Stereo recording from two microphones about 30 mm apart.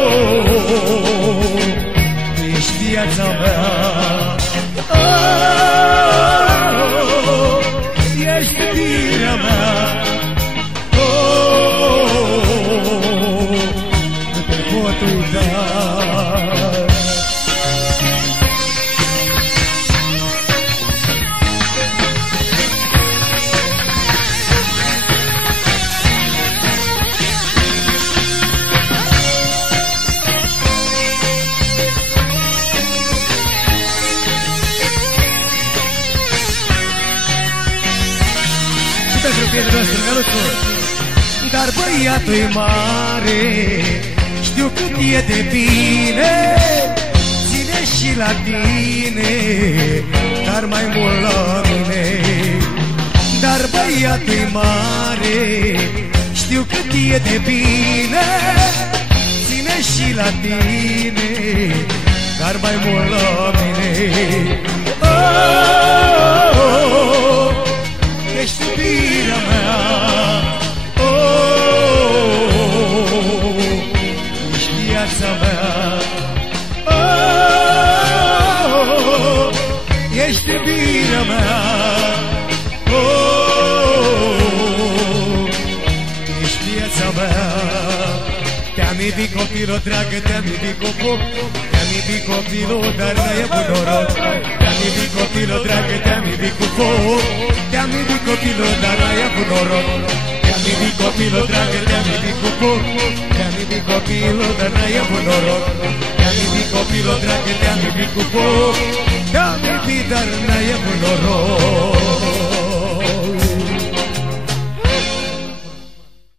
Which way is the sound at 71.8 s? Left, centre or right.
Centre.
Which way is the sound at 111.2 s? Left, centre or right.
Left.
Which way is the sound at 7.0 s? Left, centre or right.
Left.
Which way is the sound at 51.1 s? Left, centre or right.
Left.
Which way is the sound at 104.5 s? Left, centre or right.
Left.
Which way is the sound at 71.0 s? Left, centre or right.
Left.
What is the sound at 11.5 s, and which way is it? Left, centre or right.
Music, left.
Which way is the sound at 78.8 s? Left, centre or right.
Left.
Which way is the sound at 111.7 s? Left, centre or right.
Centre.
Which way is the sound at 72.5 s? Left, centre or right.
Centre.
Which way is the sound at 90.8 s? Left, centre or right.
Left.